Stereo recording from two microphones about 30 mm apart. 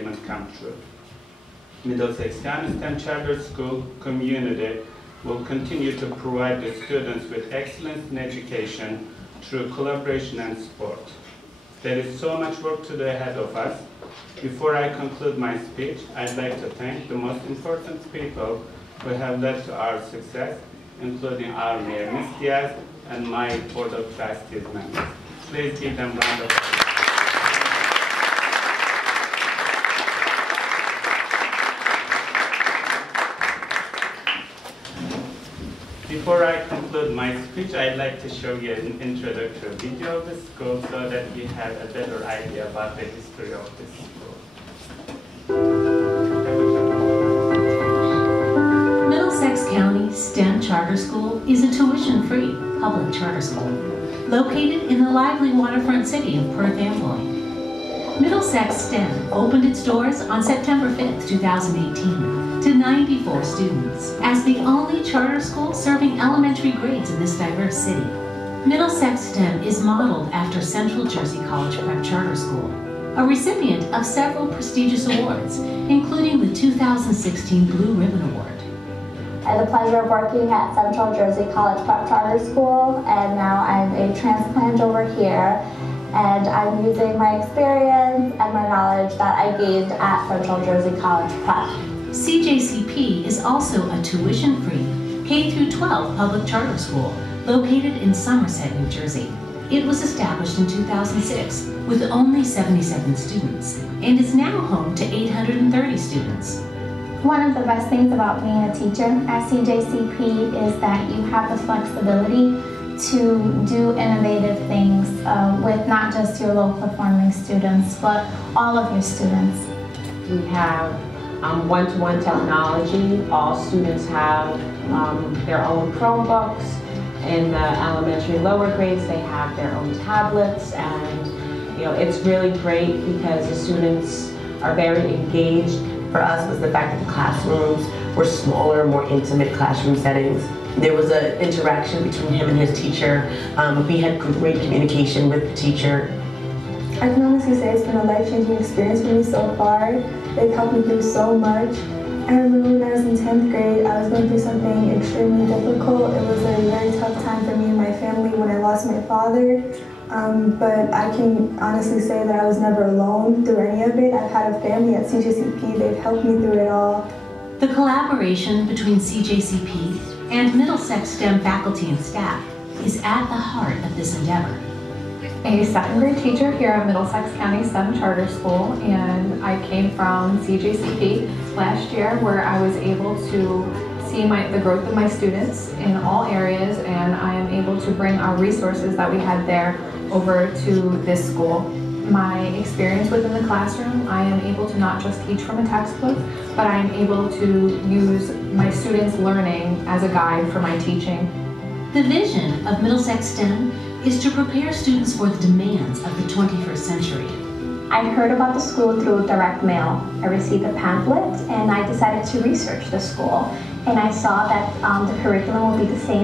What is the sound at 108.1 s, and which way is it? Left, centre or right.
A woman's voice, centre.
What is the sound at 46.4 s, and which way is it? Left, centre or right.
Music, centre.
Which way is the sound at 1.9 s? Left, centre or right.
Centre.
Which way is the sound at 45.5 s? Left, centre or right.
Centre.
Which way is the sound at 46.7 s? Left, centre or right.
Centre.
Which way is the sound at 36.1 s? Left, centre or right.
Centre.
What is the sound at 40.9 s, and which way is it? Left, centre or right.
Speech, centre.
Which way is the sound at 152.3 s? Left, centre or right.
Centre.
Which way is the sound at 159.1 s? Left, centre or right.
Centre.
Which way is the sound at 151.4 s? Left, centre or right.
Centre.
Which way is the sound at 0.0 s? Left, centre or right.
Centre.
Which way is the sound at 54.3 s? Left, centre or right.
Centre.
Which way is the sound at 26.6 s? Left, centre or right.
Centre.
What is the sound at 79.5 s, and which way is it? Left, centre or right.
A woman's voice, centre.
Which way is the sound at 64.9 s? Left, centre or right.
Centre.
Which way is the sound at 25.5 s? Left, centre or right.
Centre.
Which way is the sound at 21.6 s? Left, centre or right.
Centre.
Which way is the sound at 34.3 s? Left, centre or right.
Right.